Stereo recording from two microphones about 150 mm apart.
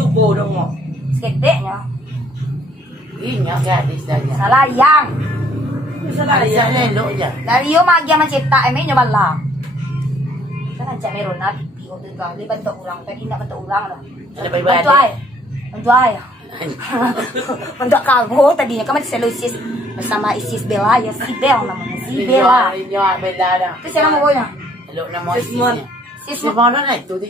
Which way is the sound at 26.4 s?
35° right (ahead or behind).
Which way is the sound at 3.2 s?
30° right (ahead or behind).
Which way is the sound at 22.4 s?
20° right (ahead or behind).